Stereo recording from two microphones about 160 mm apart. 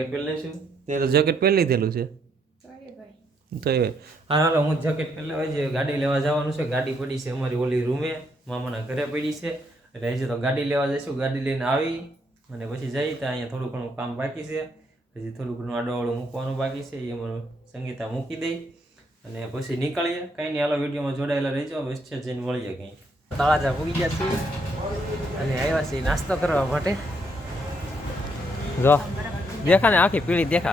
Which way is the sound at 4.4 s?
15° right (ahead or behind).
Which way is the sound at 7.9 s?
Centre (ahead or behind).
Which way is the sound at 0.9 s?
65° right (ahead or behind).